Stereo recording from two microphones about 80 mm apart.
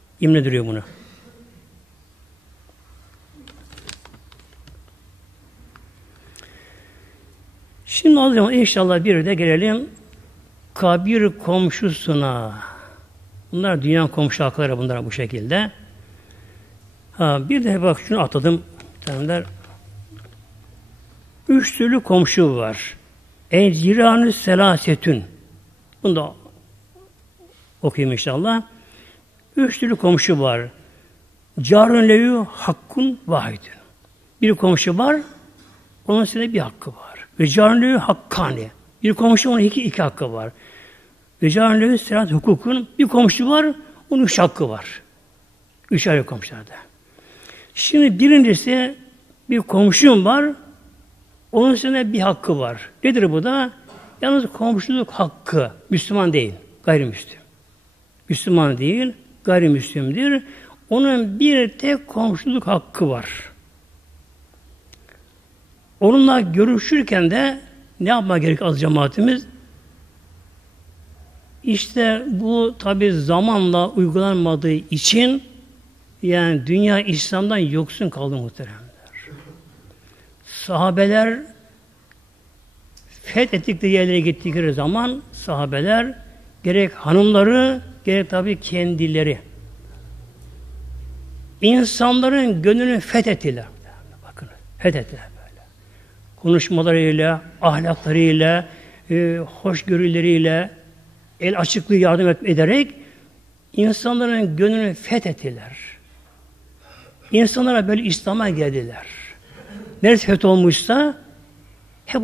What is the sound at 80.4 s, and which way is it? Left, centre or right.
Speech, centre.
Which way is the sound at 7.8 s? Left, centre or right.
Left.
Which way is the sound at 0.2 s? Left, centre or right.
Left.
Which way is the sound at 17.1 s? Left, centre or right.
Left.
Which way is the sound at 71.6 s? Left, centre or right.
Centre.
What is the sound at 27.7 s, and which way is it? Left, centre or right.
A man's voice, left.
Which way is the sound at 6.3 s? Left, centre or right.
Left.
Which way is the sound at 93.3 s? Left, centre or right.
Centre.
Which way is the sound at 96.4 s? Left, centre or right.
Centre.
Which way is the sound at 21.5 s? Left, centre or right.
Left.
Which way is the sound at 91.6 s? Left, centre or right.
Centre.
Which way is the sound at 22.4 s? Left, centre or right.
Centre.